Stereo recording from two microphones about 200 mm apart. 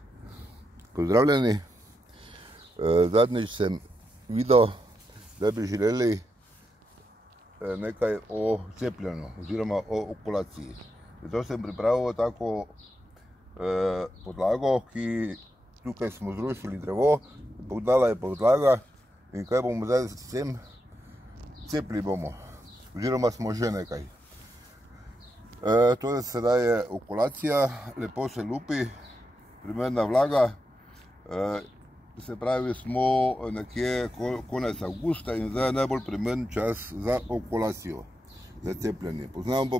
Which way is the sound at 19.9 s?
15° right (ahead or behind).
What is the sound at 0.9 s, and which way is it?
Speech, 15° right (ahead or behind).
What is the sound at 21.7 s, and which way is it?
Speech, 15° right (ahead or behind).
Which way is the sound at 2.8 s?
25° right (ahead or behind).